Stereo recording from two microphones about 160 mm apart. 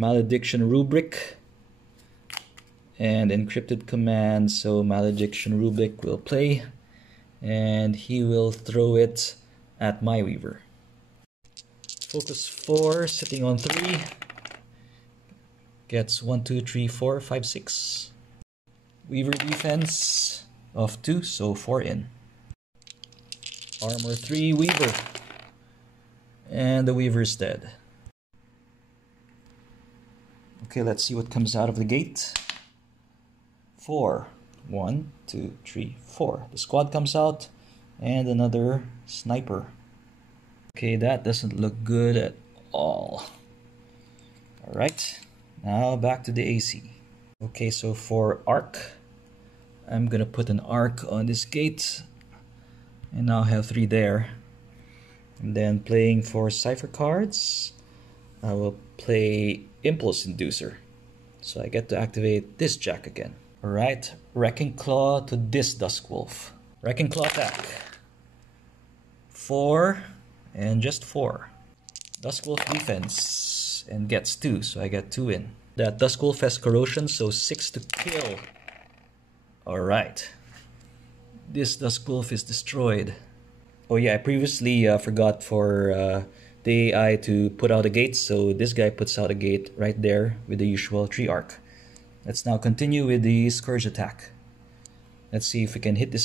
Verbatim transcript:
malediction rubric and encrypted command. So malediction rubric will play and he will throw it at my weaver. Focus four sitting on three gets one, two, three, four, five, six. Weaver defense of two, so four in. Armor three, weaver. And the weaver is dead. Okay, let's see what comes out of the gate. Four. One, two, three, four. The squad comes out and another sniper. Okay, that doesn't look good at all. Alright, now back to the A C. Okay, so for arc, I'm gonna put an arc on this gate and now have three there. And then playing for cipher cards, I will play Impulse Inducer. So I get to activate this jack again. Alright, Wrecking Claw to this Duskwolf. Wrecking Claw attack. Four and just four. Duskwolf defense and gets two, so I get two in. That Duskwolf has corrosion, so six to kill. Alright. This Duskwolf is destroyed. Oh yeah, I previously uh, forgot for uh, the A I to put out a gate, so this guy puts out a gate right there with the usual tree arc. Let's now continue with the Scourge attack. Let's see if we can hit this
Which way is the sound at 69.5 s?
Centre (ahead or behind).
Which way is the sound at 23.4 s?
45° right (ahead or behind).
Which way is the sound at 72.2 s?
Centre (ahead or behind).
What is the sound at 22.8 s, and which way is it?
Computer keyboard, 75° right (ahead or behind).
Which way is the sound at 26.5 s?
Centre (ahead or behind).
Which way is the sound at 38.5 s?
Centre (ahead or behind).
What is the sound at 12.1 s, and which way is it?
Speech, 20° right (ahead or behind).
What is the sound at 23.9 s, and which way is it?
Speech, 35° right (ahead or behind).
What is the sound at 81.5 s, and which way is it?
Speech, 5° right (ahead or behind).